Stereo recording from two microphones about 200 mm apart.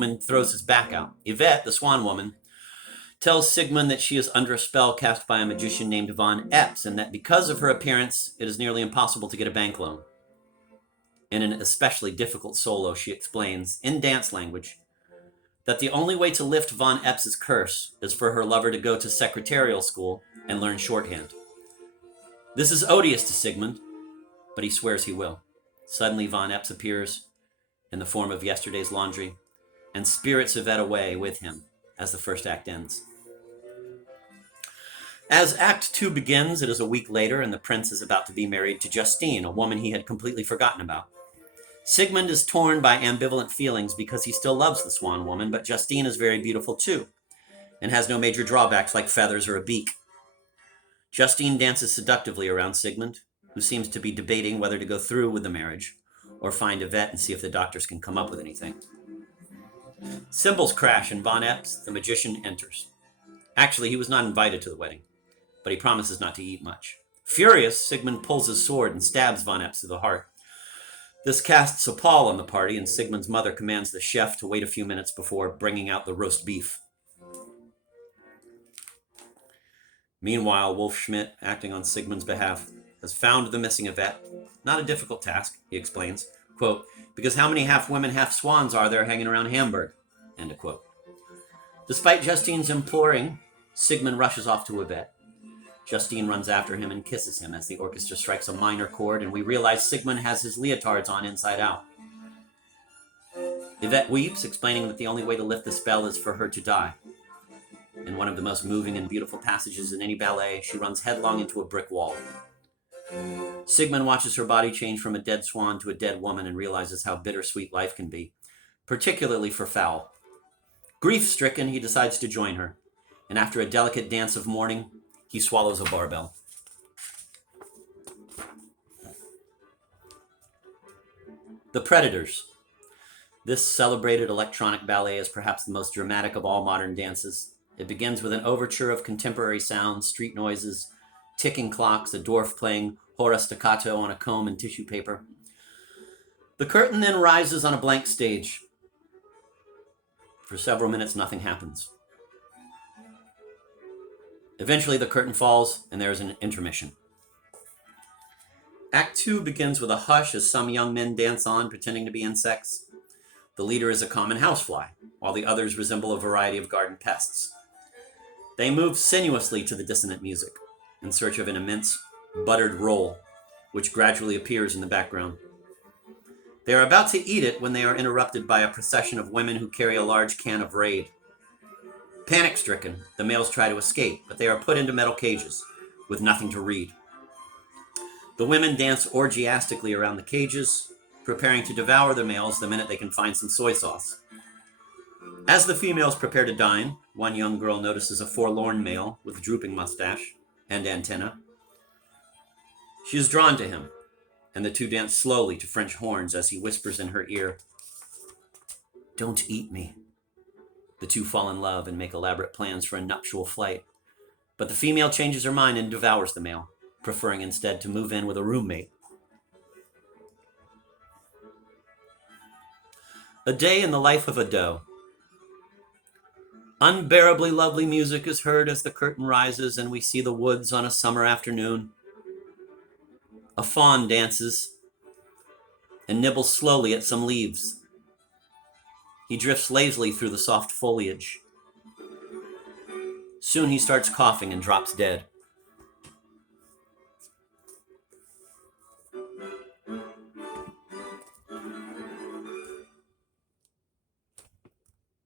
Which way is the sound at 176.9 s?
30° right (ahead or behind).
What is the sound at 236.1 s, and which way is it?
Speech, 30° right (ahead or behind).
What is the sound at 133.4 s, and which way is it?
Speech, 30° right (ahead or behind).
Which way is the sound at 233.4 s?
30° right (ahead or behind).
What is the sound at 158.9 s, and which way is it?
Speech, 30° right (ahead or behind).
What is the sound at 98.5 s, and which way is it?
Speech, 25° right (ahead or behind).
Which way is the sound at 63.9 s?
30° right (ahead or behind).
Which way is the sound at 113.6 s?
30° right (ahead or behind).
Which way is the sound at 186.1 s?
30° right (ahead or behind).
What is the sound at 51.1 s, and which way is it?
Speech, 30° right (ahead or behind).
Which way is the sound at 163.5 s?
30° right (ahead or behind).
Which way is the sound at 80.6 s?
50° right (ahead or behind).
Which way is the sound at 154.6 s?
25° right (ahead or behind).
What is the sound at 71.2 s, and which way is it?
Speech, 30° right (ahead or behind).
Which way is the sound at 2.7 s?
25° right (ahead or behind).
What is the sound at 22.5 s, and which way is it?
Speech, 30° right (ahead or behind).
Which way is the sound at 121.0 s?
30° right (ahead or behind).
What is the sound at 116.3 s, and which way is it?
Speech, 30° right (ahead or behind).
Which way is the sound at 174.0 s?
30° right (ahead or behind).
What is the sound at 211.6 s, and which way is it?
Speech, 30° right (ahead or behind).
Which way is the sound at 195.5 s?
35° right (ahead or behind).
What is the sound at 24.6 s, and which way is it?
Speech, 30° right (ahead or behind).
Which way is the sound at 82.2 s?
30° right (ahead or behind).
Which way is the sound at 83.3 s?
50° right (ahead or behind).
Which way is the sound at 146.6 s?
25° right (ahead or behind).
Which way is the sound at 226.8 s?
30° right (ahead or behind).